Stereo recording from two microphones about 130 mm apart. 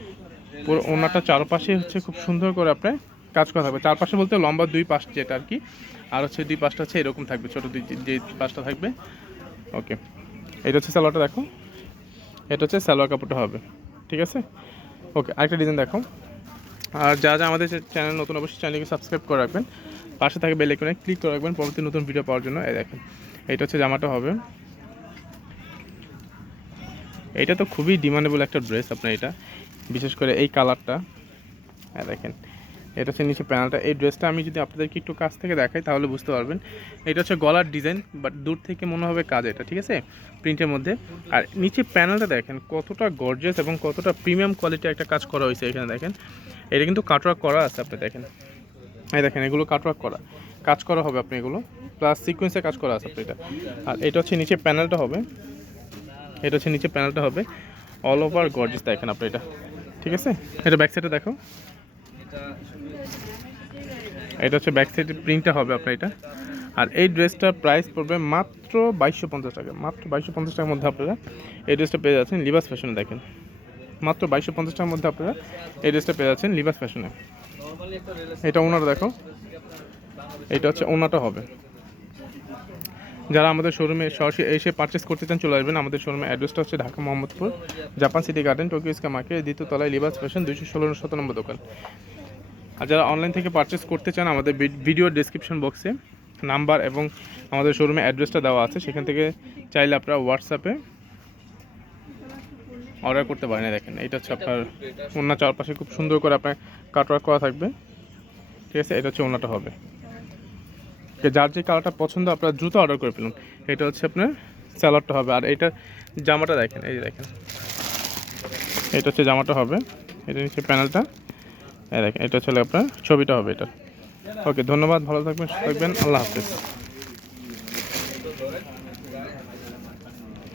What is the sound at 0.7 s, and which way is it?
Speech, 5° right (ahead or behind).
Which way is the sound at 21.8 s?
10° right (ahead or behind).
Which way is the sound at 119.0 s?
15° right (ahead or behind).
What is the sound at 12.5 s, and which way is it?
Speech, 25° right (ahead or behind).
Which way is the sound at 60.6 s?
25° right (ahead or behind).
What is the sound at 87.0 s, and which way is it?
Speech, 15° right (ahead or behind).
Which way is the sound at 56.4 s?
10° right (ahead or behind).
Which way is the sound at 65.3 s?
15° right (ahead or behind).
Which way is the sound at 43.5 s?
10° right (ahead or behind).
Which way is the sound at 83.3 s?
15° right (ahead or behind).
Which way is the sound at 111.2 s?
15° right (ahead or behind).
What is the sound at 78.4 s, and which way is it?
Speech, 10° right (ahead or behind).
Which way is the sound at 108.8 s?
15° right (ahead or behind).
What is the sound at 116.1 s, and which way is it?
Speech, 10° right (ahead or behind).